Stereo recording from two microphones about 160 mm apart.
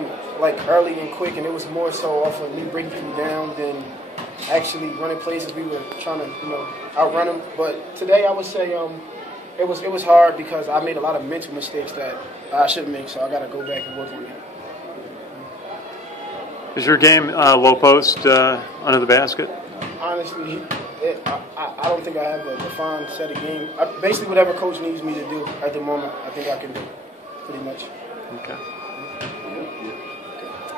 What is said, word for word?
like early and quick, and it was more so off of me breaking people down than actually running places. We were trying to, you know, outrun them. But today I would say um, it was it was hard because I made a lot of mental mistakes that I shouldn't make, so I got to go back and work on it. Is your game uh, low post uh, under the basket? Honestly, it, I, I don't think I have a defined set of game. I, basically, whatever coach needs me to do at the moment, I think I can do pretty much. Okay.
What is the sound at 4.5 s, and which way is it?
Speech, 20° right (ahead or behind).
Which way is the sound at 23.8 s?
15° right (ahead or behind).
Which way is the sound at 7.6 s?
10° right (ahead or behind).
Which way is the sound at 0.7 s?
15° right (ahead or behind).